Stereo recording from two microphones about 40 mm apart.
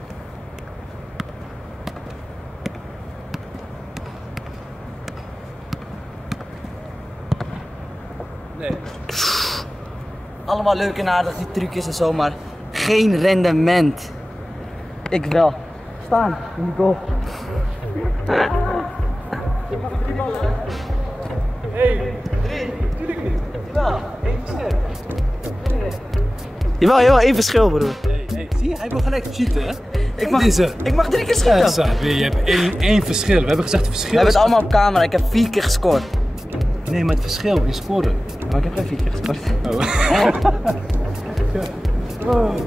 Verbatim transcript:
Nee. Allemaal leuk en aardig, die trucjes en zo, maar geen rendement. Ik wel. Staan in de goal. één, drie, natuurlijk niet. Jawel, één verschil. Nee, nee. Jawel, jawel, één verschil, broer. Hey, hey, zie je, hij wil gelijk cheaten, hè? Ik mag, ik mag drie keer schieten. Ja, je hebt één, één verschil. We hebben gezegd het verschil. We hebben het allemaal op camera, ik heb vier keer gescoord. Nee, maar het verschil in scoren. Maar ik heb geen vier keer gescoord. Oh. Oh.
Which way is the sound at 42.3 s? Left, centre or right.
Centre.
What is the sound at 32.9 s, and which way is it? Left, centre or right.
Speech, centre.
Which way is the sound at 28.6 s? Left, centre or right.
Centre.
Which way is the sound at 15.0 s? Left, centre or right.
Left.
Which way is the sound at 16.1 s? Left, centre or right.
Centre.